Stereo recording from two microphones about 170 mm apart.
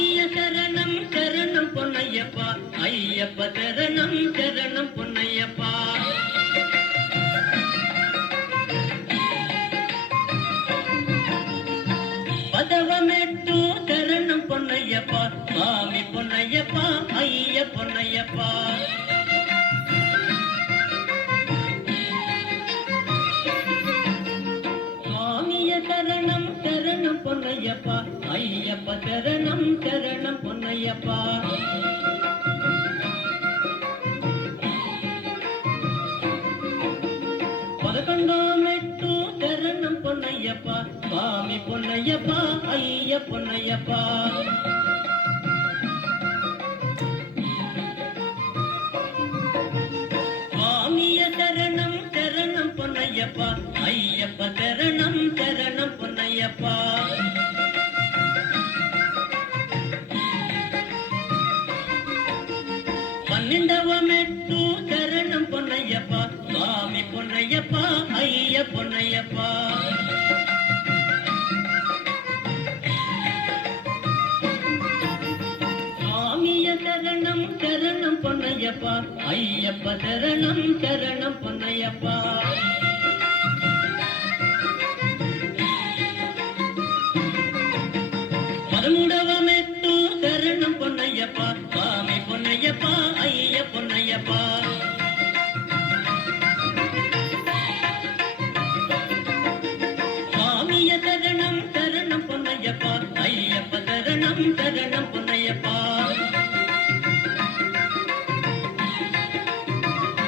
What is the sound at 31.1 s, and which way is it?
Music, 10° right (ahead or behind).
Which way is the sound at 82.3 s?
10° right (ahead or behind).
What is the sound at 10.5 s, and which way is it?
Music, 5° right (ahead or behind).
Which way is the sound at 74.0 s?
10° right (ahead or behind).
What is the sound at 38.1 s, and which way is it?
Music, 20° left (ahead or behind).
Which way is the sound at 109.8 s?
10° right (ahead or behind).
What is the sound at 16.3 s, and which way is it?
Music, 10° right (ahead or behind).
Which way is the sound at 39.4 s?
10° right (ahead or behind).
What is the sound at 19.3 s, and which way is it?
Music, 5° right (ahead or behind).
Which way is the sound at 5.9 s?
5° right (ahead or behind).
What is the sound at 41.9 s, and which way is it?
Music, 10° right (ahead or behind).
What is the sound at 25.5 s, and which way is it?
Music, 25° left (ahead or behind).